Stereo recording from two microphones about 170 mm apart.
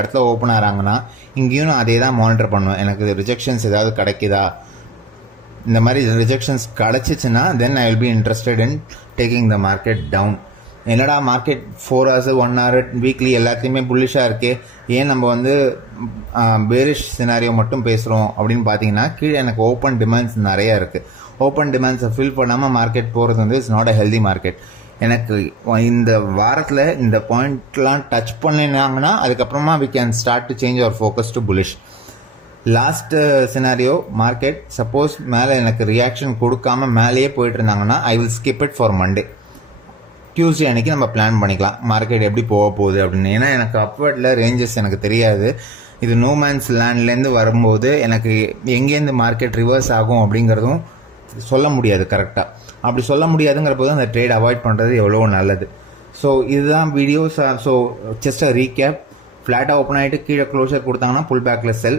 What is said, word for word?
இடத்துல ஓப்பன் ஆகிறாங்கன்னா இங்கேயும் நான் அதே தான் மானிட்டர் பண்ணுவேன். எனக்கு ரிஜெக்ஷன்ஸ் ஏதாவது கிடைக்குதா, இந்த மாதிரி rejections கிடச்சிச்சின்னா then I will be interested in taking the market down. என்னடா market four hours one hour weekly எல்லாத்தையுமே புல்லிஷாக இருக்கே, ஏன் நம்ம வந்து பேரிஷ் சினாரியோ மட்டும் பேசுகிறோம் அப்படின்னு பார்த்தீங்கன்னா, கீழே எனக்கு ஓப்பன் டிமாண்ட்ஸ் நிறையா இருக்குது. ஓப்பன் டிமாண்ட்ஸை ஃபில் பண்ணாமல் மார்க்கெட் போகிறது வந்து it's not a healthy market. எனக்கு இந்த வாரத்தில் இந்த பாயிண்ட்லாம் டச் பண்ணினாங்கன்னா அதுக்கப்புறமா we can start to change our focus to bullish. Last scenario market suppose மேலே எனக்கு ரியாக்ஷன் கொடுக்காம மேலேயே போயிட்டு இருந்தாங்கன்னா I will skip it for Monday. Tuesday அன்றைக்கி நம்ம பிளான் பண்ணிக்கலாம் மார்க்கெட் எப்படி போக போகுது அப்படின்னு. ஏன்னா எனக்கு அப்வர்டில் ரேஞ்சஸ் எனக்கு தெரியாது. இது நோ மேன்ஸ் லேண்ட்லேருந்து வரும்போது எனக்கு எங்கேருந்து மார்க்கெட் ரிவர்ஸ் ஆகும் அப்படிங்கிறதும் சொல்ல முடியாது கரெக்டாக. அப்படி சொல்ல முடியாதுங்கிற போது அந்த ட்ரேட் அவாய்ட் பண்ணுறது எவ்வளோ நல்லது. ஸோ இதுதான் videos. So just a recap. ஃப்ளாட்டாக ஓப்பன் ஆகிட்டு கீழே க்ளோஷர் கொடுத்தாங்கன்னா புல் பேக்கில் செல்,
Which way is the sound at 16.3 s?
55° right (ahead or behind).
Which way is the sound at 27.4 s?
50° right (ahead or behind).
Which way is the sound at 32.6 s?
50° right (ahead or behind).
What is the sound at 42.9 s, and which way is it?
Speech, 65° right (ahead or behind).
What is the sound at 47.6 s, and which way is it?
Speech, 85° right.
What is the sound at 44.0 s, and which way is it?
Speech, 50° right (ahead or behind).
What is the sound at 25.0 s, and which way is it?
Speech, 70° right (ahead or behind).